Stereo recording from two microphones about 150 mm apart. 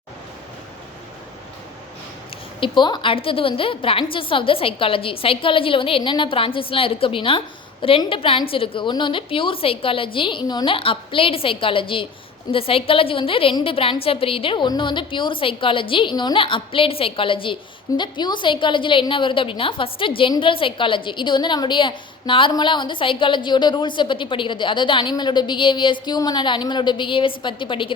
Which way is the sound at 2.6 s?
30° left (ahead or behind).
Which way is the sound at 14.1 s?
40° left (ahead or behind).